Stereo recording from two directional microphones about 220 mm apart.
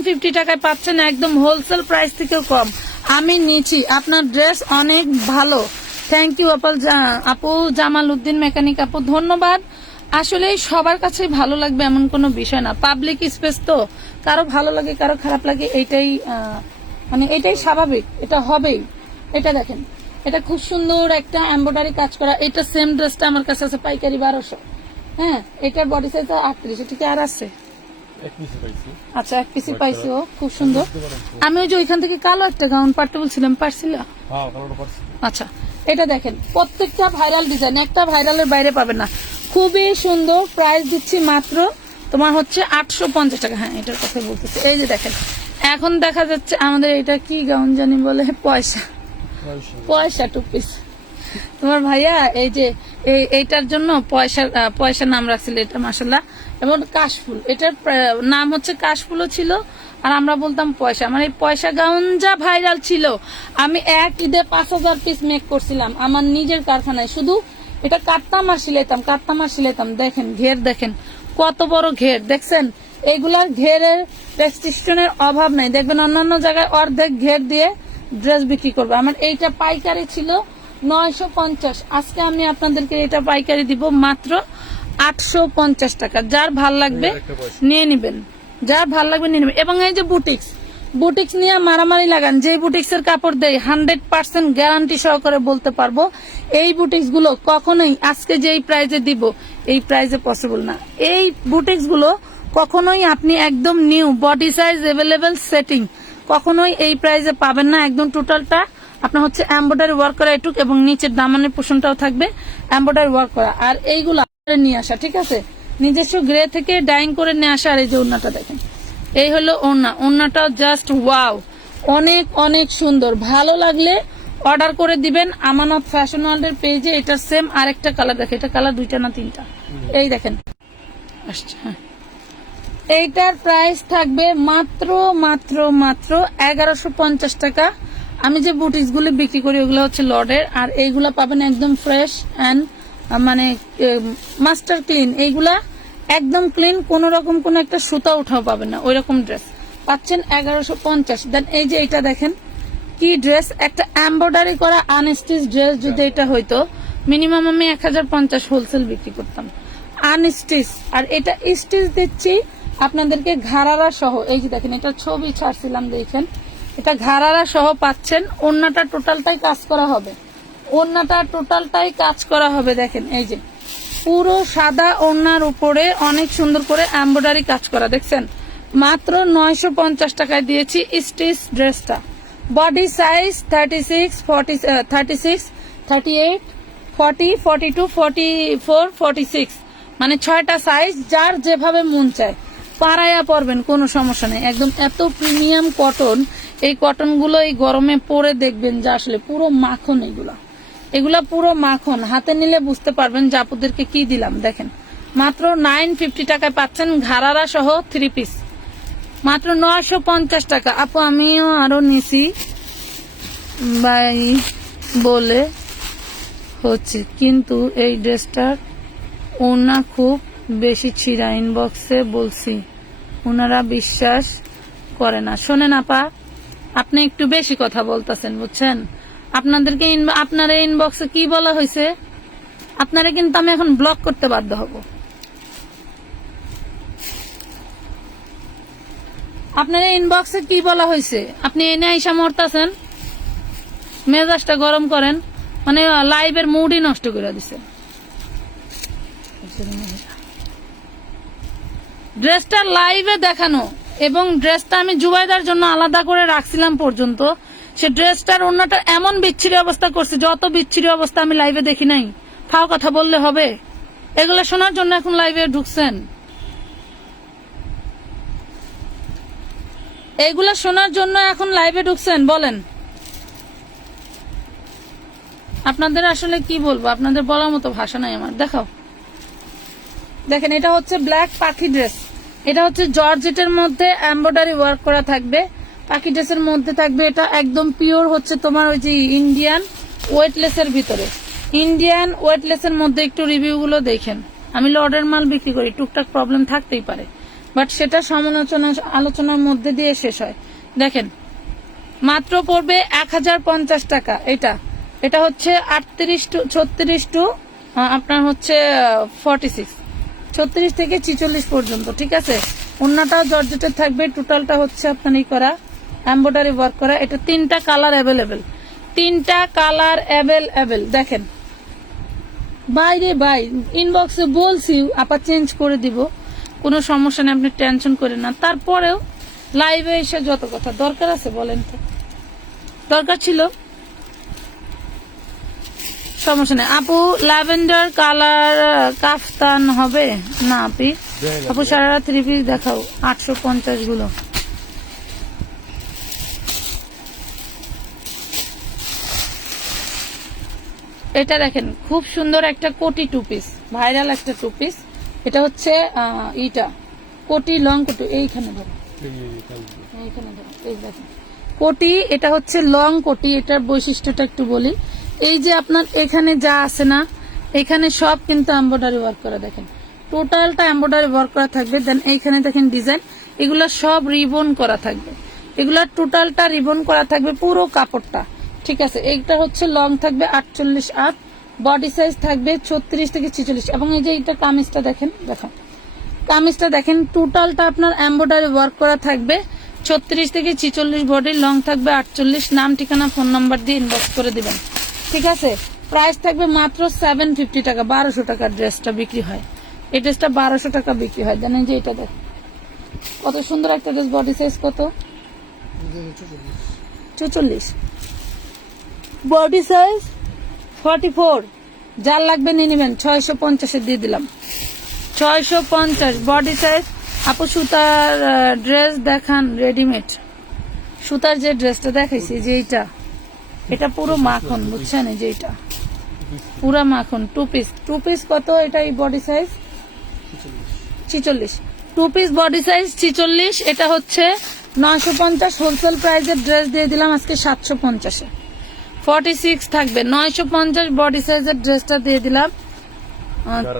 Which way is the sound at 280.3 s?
15° right (ahead or behind).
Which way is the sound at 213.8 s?
10° left (ahead or behind).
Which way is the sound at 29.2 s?
10° right (ahead or behind).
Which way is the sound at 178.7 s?
15° right (ahead or behind).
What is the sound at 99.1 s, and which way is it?
Speech, 15° right (ahead or behind).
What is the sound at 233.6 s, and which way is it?
Speech, 10° left (ahead or behind).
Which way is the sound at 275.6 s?
Centre (ahead or behind).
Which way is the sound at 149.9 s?
15° right (ahead or behind).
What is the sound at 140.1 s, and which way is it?
A woman's voice, centre (ahead or behind).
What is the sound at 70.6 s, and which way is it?
Speech, centre (ahead or behind).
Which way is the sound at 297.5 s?
10° right (ahead or behind).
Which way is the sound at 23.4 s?
20° right (ahead or behind).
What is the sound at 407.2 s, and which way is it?
Speech, 10° right (ahead or behind).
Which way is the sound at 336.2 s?
10° left (ahead or behind).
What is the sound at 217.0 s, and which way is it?
Speech, 10° left (ahead or behind).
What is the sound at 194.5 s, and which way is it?
Speech, 20° right (ahead or behind).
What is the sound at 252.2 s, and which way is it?
A woman's voice, 5° left (ahead or behind).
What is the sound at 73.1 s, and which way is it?
A woman's voice, 15° right (ahead or behind).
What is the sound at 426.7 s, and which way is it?
Speech, 5° right (ahead or behind).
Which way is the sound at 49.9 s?
20° right (ahead or behind).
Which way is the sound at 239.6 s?
15° right (ahead or behind).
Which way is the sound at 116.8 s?
Centre (ahead or behind).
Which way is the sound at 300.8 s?
Centre (ahead or behind).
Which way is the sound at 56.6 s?
20° right (ahead or behind).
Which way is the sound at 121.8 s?
10° right (ahead or behind).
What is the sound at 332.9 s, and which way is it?
Speech, 10° left (ahead or behind).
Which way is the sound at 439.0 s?
Centre (ahead or behind).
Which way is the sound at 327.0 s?
Centre (ahead or behind).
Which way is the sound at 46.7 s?
10° right (ahead or behind).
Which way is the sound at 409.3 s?
10° right (ahead or behind).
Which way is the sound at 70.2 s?
10° right (ahead or behind).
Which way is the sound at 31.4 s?
Centre (ahead or behind).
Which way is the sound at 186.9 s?
15° right (ahead or behind).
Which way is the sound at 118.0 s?
25° right (ahead or behind).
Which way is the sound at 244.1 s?
5° left (ahead or behind).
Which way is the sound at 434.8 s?
15° right (ahead or behind).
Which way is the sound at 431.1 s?
15° right (ahead or behind).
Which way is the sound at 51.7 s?
10° right (ahead or behind).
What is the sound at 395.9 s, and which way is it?
A woman's voice, 15° right (ahead or behind).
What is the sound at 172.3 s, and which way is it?
Speech, 5° right (ahead or behind).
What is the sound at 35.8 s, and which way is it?
A woman's voice, 15° right (ahead or behind).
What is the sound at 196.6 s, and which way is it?
Speech, 5° right (ahead or behind).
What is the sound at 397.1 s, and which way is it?
Speech, 20° right (ahead or behind).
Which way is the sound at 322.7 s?
20° right (ahead or behind).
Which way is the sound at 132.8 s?
10° right (ahead or behind).